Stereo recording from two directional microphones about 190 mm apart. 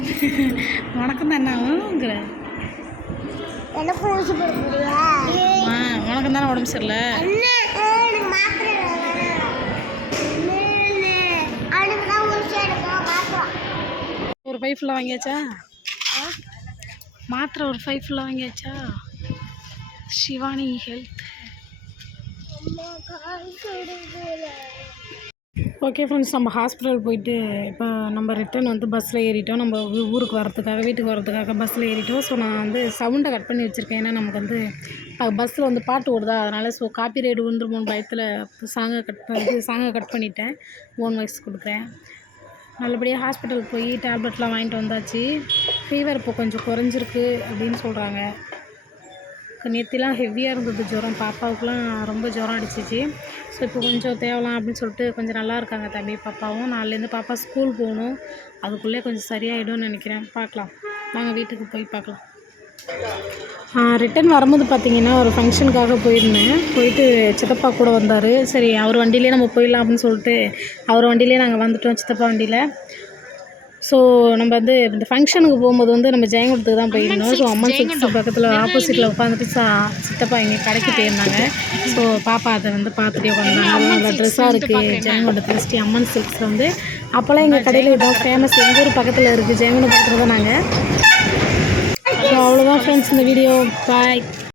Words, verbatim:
உனக்கு தானே ஆகுங்கிற எனக்கு ஊசி போடுறியா? ஆ உனக்கு தானே உடம்பு சரியில்லை. ஒரு பை ஃபுல்லாக வாங்கியாச்சா? மாத்திரை ஒரு ஃபை ஃபுல்லாக வாங்கியாச்சா? சிவானி ஹெல்த். ஓகே ஃப்ரெண்ட்ஸ், நம்ம ஹாஸ்பிட்டல் போயிட்டு இப்போ நம்ம ரிட்டன் வந்து பஸ்ஸில் ஏறிட்டோம். நம்ம ஊருக்கு வரதுக்காக வீட்டுக்கு வரதுக்காக பஸ்ஸில் ஏறிட்டோம். ஸோ நான் வந்து சவுண்டை கட் பண்ணி வச்சுருக்கேன். ஏன்னா நமக்கு வந்து பஸ்ஸில் வந்து பாட்டு ஓடுதா, அதனால் ஸோ காப்பி ரைடு விழுந்துருமோன்னு பயத்தில் சாங்கை கட் பண்ணி சாங்கை கட் பண்ணிட்டேன். ஓன் வாய்ஸ் கொடுக்குறேன். நல்லபடியாக ஹாஸ்பிட்டல் போய் டேப்லெட்லாம் வாங்கிட்டு வந்தாச்சு. ஃபீவர் இப்போ கொஞ்சம் குறைஞ்சிருக்கு அப்படின்னு சொல்கிறாங்க. நேற்றுலாம் ஹெவியாக இருந்தது ஜுரம், பாப்பாவுக்குலாம் ரொம்ப ஜுரம் அடிச்சிச்சு. ஸோ இப்போ கொஞ்சம் தேவலாம் அப்படின்னு சொல்லிட்டு கொஞ்சம் நல்லா இருக்காங்க தம்பி பாப்பாவும். நாலுலேருந்து பாப்பா ஸ்கூல் போகணும், அதுக்குள்ளே கொஞ்சம் சரியாயிடும்னு நினைக்கிறேன். பார்க்கலாம், நாங்கள் வீட்டுக்கு போய் பார்க்கலாம். ரிட்டன் வரும்போது பார்த்திங்கன்னா ஒரு ஃபங்க்ஷனுக்காக போயிருந்தேன். போயிட்டு சித்தப்பா கூட வந்தார். சரி அவர் வண்டியிலே நம்ம போயிடலாம் அப்படின்னு சொல்லிட்டு அவர் வண்டியிலே நாங்கள் வந்துட்டோம், சித்தப்பா வண்டியில். ஸோ நம்ம வந்து இந்த ஃபங்க்ஷனுக்கு போகும்போது வந்து நம்ம ஜெயங்குளத்துக்கு தான் போயிருந்தோம். ஸோ அம்மன் சிக்ஸ் பக்கத்தில் ஆப்போசிட்டில் உட்காந்துட்டு சா சித்தப்பா இங்கே கடைக்கு போயிருந்தாங்க. ஸோ பாப்பா அதை வந்து பார்த்துட்டே உட்காந்தாங்க. நல்லா ட்ரெஸ்ஸாக இருக்குது ஜெயங்குளத்தில் ஸ்ரீ அம்மன் சிக்ஸ் வந்து. அப்போல்லாம் எங்கள் கடையில் இதான் ஃபேமஸ், எங்கள் ஊர் பக்கத்தில் இருக்குது, ஜெயங்குளம் பக்கத்தில் தான் நாங்கள். ஸோ அவ்வளோதான் ஃப்ரெண்ட்ஸ் இந்த வீடியோ. பாய்.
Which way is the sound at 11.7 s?
Centre (ahead or behind).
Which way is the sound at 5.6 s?
Centre (ahead or behind).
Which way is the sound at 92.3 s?
25° left (ahead or behind).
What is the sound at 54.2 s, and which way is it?
Speech, 5° left (ahead or behind).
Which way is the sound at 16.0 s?
5° right (ahead or behind).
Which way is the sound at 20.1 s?
5° left (ahead or behind).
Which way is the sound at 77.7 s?
Centre (ahead or behind).